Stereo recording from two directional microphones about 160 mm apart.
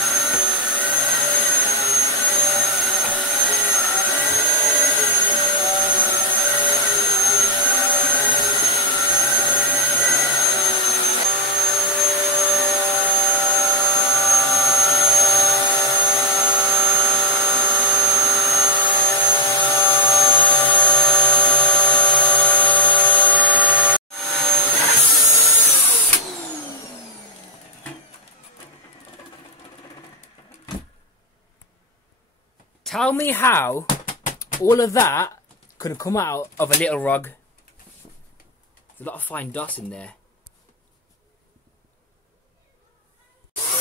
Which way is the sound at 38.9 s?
10° left (ahead or behind).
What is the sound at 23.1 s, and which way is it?
Vacuum cleaner, 10° left (ahead or behind).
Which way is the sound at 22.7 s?
30° left (ahead or behind).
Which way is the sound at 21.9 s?
25° left (ahead or behind).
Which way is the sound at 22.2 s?
10° left (ahead or behind).